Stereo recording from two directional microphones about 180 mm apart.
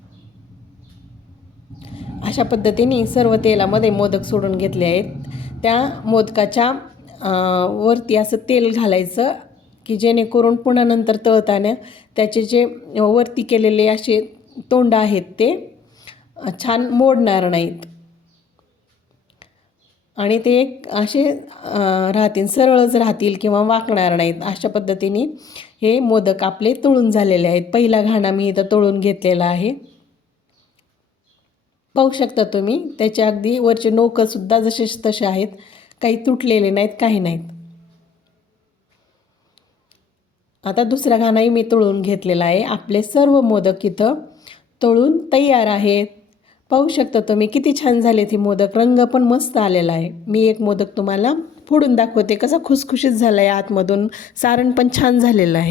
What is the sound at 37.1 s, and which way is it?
Speech, 30° left (ahead or behind).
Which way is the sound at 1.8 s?
30° left (ahead or behind).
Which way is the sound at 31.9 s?
25° left (ahead or behind).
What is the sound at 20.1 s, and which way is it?
Speech, 30° left (ahead or behind).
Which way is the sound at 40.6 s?
30° left (ahead or behind).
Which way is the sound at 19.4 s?
30° left (ahead or behind).